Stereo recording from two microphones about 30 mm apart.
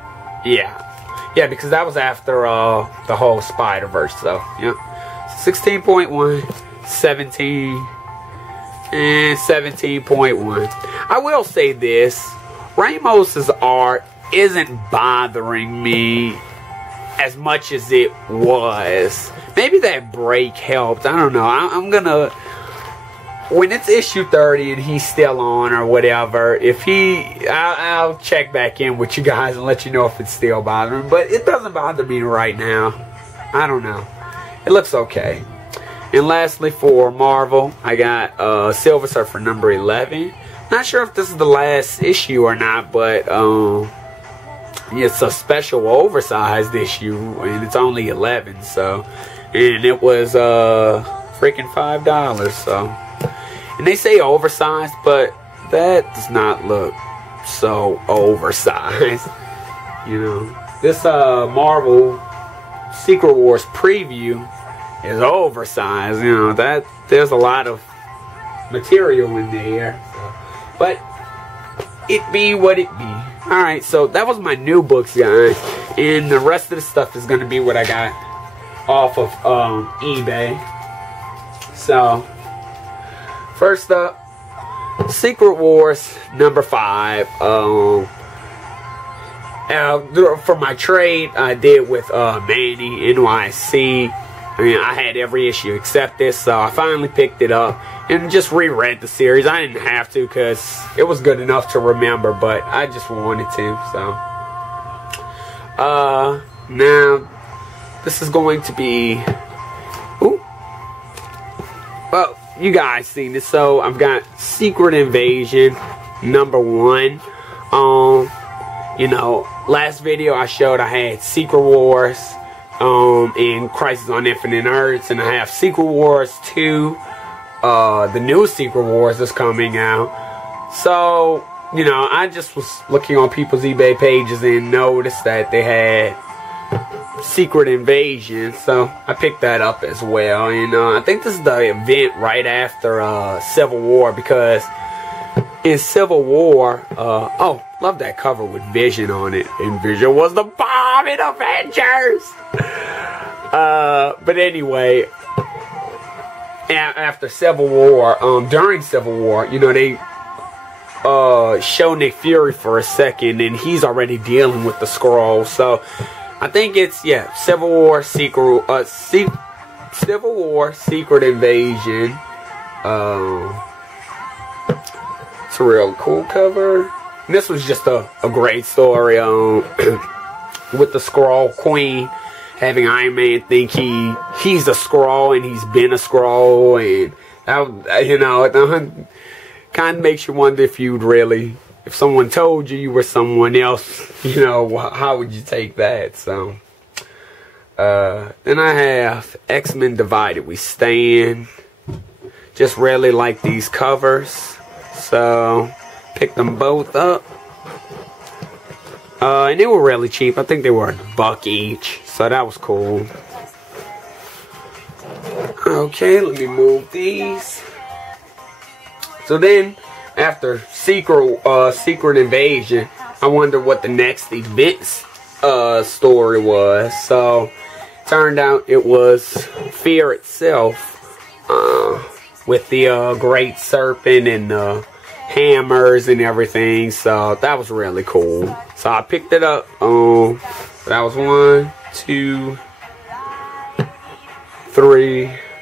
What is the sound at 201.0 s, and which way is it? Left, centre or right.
Speech, centre.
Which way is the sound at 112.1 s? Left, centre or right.
Right.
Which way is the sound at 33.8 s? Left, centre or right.
Right.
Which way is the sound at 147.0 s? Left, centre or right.
Right.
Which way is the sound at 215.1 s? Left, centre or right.
Centre.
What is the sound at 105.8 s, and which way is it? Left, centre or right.
Speech, centre.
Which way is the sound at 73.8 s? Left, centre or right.
Centre.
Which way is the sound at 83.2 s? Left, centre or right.
Centre.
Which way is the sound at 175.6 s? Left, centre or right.
Centre.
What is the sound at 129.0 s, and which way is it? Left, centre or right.
Speech, right.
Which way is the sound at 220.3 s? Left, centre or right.
Centre.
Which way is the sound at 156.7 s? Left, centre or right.
Right.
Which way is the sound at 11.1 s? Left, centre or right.
Right.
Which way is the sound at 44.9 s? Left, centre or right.
Centre.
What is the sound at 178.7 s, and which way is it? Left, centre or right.
Speech, centre.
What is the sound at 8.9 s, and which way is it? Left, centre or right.
Speech, centre.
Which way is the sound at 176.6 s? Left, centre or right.
Centre.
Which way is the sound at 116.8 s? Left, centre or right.
Right.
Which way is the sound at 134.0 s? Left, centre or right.
Centre.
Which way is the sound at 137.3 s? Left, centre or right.
Right.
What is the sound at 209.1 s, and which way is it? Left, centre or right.
Speech, right.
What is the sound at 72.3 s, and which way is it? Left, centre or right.
Speech, right.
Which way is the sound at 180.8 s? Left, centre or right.
Right.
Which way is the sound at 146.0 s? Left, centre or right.
Right.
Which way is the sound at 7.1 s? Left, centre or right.
Right.